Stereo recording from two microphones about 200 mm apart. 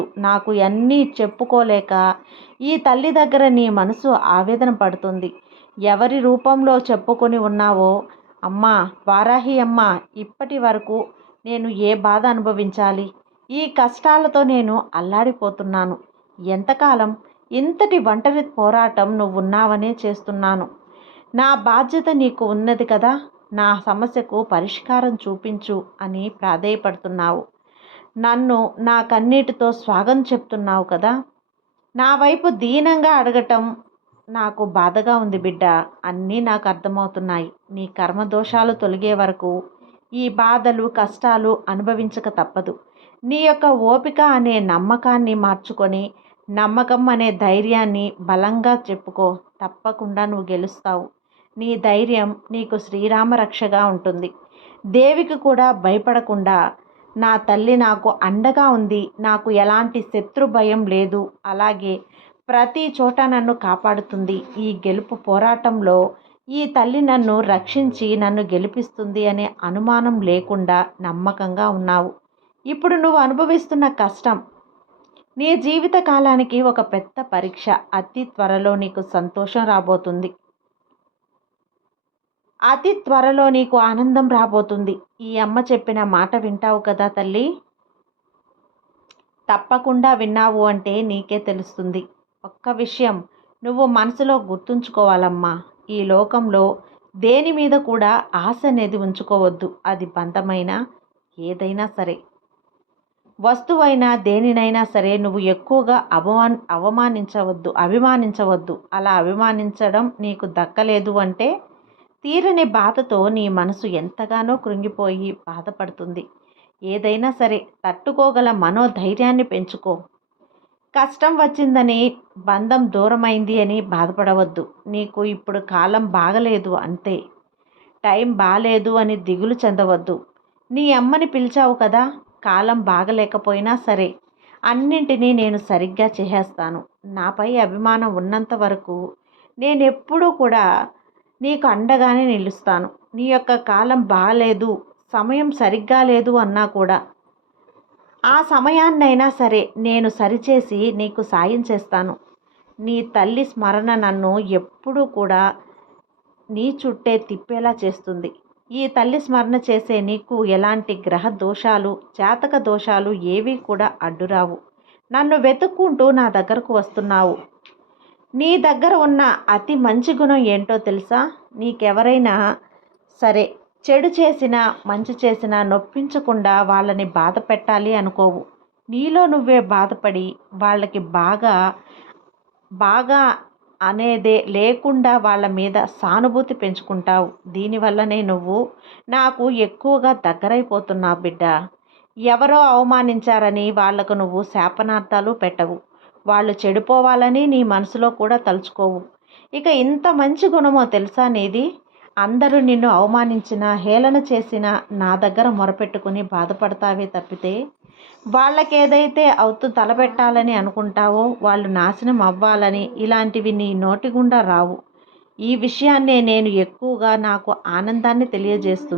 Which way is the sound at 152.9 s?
75° right (ahead or behind).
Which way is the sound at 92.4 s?
30° right (ahead or behind).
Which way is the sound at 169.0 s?
70° right (ahead or behind).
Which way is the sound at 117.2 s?
40° right (ahead or behind).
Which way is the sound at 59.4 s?
35° right (ahead or behind).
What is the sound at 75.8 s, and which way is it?
A woman's voice, 35° right (ahead or behind).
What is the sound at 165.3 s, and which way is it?
Speech, 75° right (ahead or behind).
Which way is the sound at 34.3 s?
30° right (ahead or behind).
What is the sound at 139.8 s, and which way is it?
A woman's voice, 40° right (ahead or behind).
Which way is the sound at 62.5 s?
70° right (ahead or behind).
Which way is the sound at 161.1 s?
70° right (ahead or behind).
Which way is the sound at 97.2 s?
70° right (ahead or behind).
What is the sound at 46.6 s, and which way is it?
Speech, 70° right (ahead or behind).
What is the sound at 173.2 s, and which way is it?
A woman's voice, 60° right (ahead or behind).